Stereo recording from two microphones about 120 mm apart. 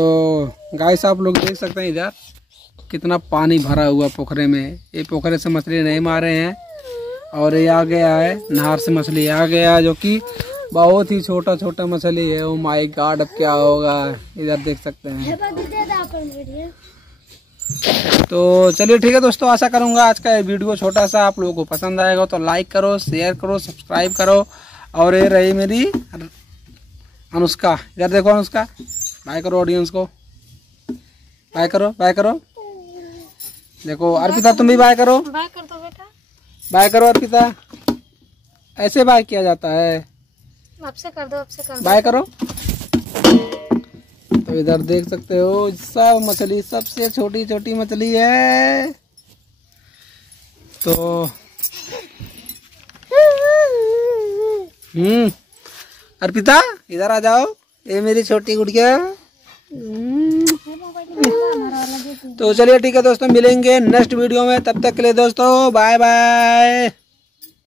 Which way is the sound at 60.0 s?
5° right (ahead or behind).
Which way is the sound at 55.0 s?
5° right (ahead or behind).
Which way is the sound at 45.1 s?
45° left (ahead or behind).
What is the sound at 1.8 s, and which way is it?
Speech, 15° right (ahead or behind).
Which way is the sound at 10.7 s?
35° right (ahead or behind).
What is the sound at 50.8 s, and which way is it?
Speech, 25° left (ahead or behind).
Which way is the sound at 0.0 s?
30° right (ahead or behind).